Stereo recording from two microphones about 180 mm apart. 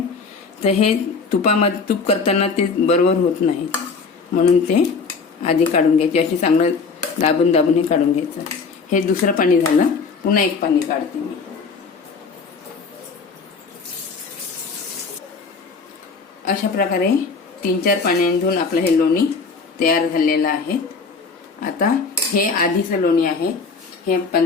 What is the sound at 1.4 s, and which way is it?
Speech, 35° left (ahead or behind).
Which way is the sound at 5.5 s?
35° left (ahead or behind).